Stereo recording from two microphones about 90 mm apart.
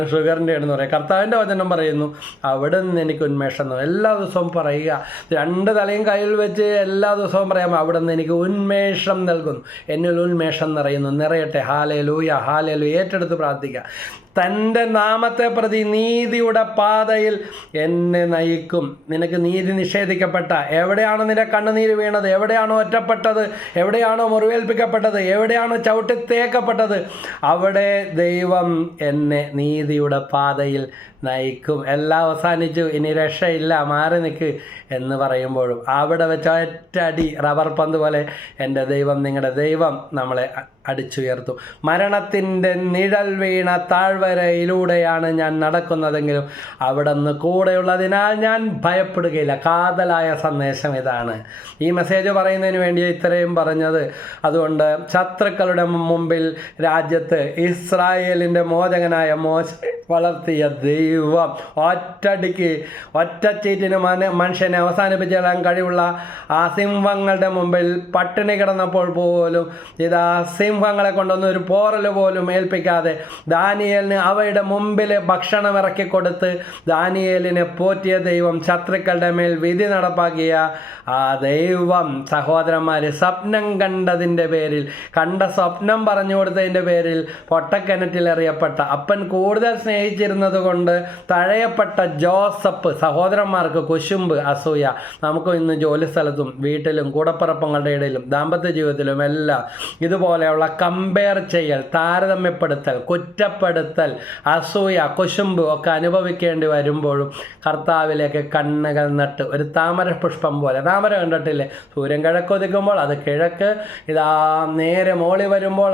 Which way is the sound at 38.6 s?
20° right (ahead or behind).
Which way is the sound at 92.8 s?
15° right (ahead or behind).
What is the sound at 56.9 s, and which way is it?
A man's voice, 15° right (ahead or behind).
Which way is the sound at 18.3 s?
20° right (ahead or behind).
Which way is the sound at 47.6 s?
15° right (ahead or behind).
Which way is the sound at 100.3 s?
20° right (ahead or behind).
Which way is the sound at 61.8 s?
20° right (ahead or behind).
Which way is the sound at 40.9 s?
15° right (ahead or behind).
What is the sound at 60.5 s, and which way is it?
A man's voice, 20° right (ahead or behind).